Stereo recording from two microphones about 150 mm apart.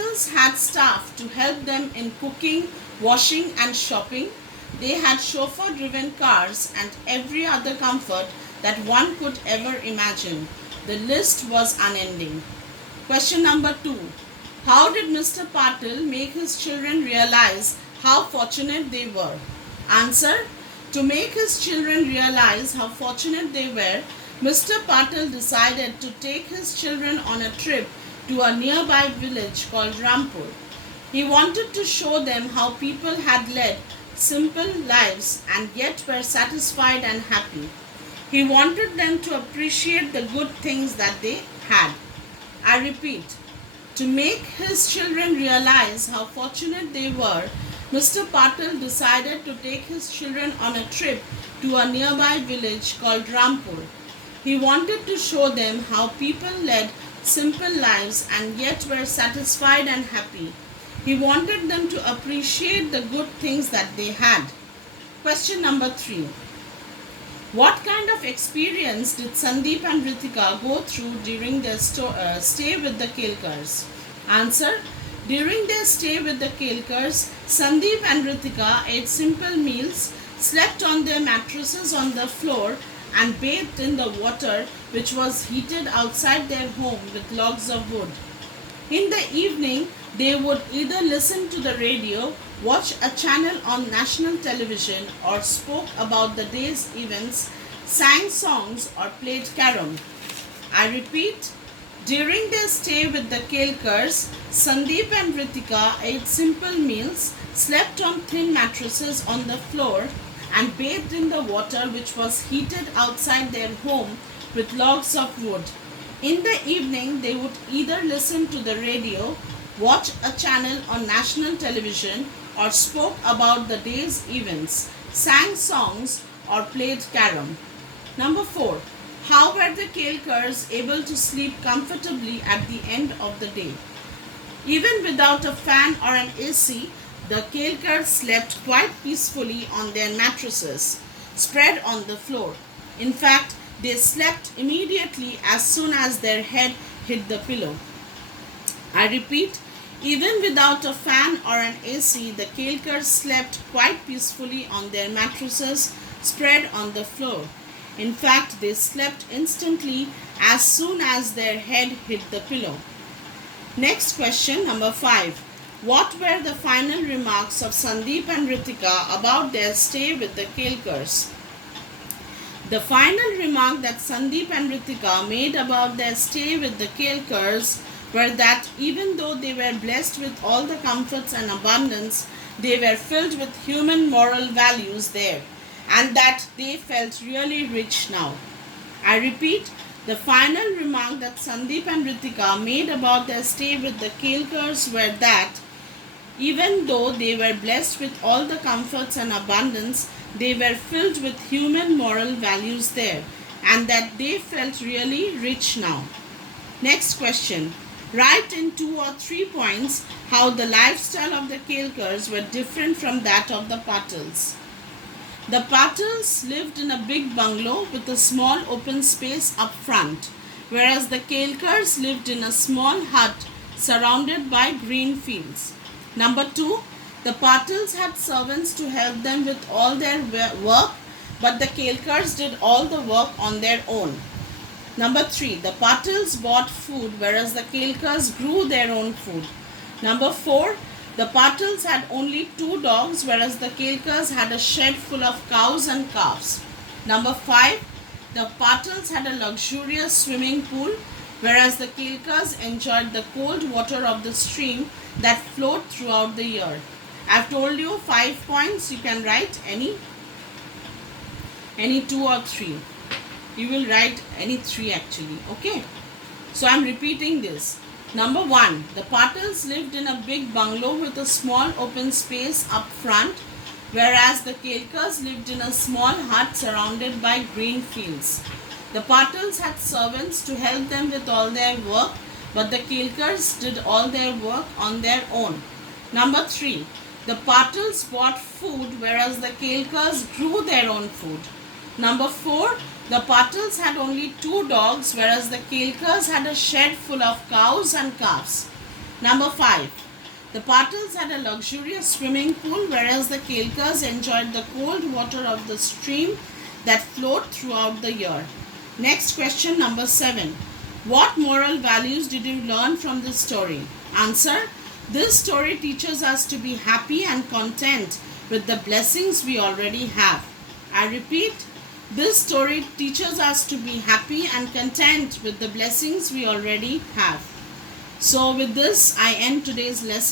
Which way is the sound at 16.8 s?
90° right.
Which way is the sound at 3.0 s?
90° right.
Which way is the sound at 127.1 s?
75° right (ahead or behind).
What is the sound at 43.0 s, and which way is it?
A woman's voice, 90° right.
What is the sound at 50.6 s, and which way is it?
Speech, 75° right (ahead or behind).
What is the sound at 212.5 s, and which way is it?
A woman's voice, 70° right (ahead or behind).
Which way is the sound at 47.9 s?
75° right (ahead or behind).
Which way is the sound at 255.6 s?
85° right.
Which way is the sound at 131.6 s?
80° right.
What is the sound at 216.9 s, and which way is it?
A man's voice, 80° right.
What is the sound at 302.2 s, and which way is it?
A woman's voice, 70° right (ahead or behind).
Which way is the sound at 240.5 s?
90° right.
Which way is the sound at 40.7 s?
80° right.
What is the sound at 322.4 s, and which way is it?
A woman's voice, 75° right (ahead or behind).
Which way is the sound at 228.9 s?
75° right (ahead or behind).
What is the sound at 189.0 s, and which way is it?
A woman's voice, 70° right (ahead or behind).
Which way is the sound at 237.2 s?
80° right.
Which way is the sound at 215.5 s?
70° right (ahead or behind).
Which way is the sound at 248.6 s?
75° right (ahead or behind).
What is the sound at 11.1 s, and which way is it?
A woman's voice, 75° right (ahead or behind).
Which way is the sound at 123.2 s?
75° right (ahead or behind).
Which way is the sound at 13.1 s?
75° right (ahead or behind).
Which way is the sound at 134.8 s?
70° right (ahead or behind).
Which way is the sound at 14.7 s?
75° right (ahead or behind).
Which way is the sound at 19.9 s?
75° right (ahead or behind).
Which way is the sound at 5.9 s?
75° right (ahead or behind).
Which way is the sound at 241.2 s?
75° right (ahead or behind).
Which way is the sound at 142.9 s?
75° right (ahead or behind).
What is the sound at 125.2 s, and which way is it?
A woman's voice, 70° right (ahead or behind).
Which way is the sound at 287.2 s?
90° right.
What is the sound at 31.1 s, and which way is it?
A woman's voice, 65° right (ahead or behind).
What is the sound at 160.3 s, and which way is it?
A woman's voice, 65° right (ahead or behind).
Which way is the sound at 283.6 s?
90° right.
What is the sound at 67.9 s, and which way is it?
A woman's voice, 90° right.